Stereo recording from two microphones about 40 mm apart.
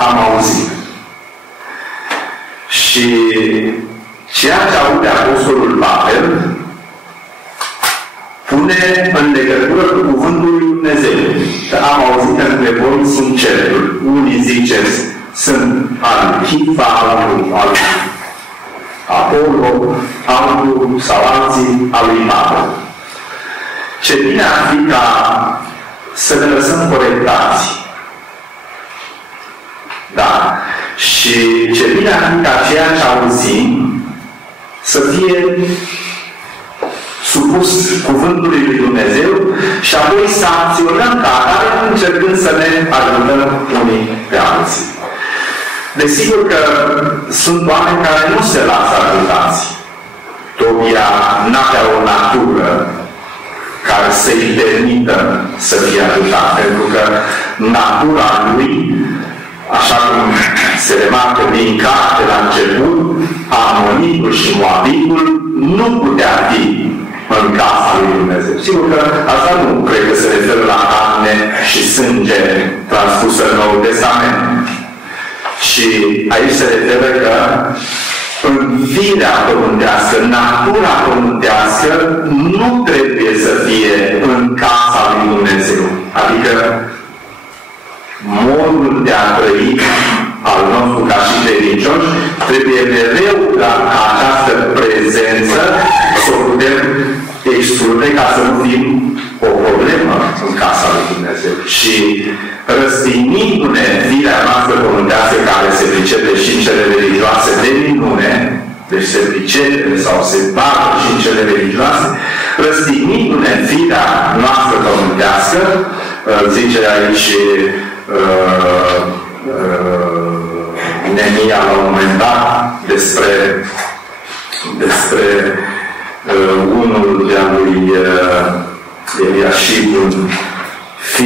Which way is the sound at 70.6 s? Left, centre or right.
Centre.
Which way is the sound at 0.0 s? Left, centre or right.
Centre.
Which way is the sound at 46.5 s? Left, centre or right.
Centre.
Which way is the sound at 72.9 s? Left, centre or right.
Centre.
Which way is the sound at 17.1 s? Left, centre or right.
Centre.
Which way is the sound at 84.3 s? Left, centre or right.
Centre.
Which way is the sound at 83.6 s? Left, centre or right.
Centre.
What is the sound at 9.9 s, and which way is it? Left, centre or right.
A man's voice, centre.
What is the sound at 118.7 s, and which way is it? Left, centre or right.
A man's voice, centre.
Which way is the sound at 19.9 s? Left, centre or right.
Centre.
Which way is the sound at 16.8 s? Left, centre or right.
Left.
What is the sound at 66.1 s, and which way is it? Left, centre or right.
Music, centre.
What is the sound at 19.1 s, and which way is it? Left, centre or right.
Music, left.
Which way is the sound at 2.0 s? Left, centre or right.
Centre.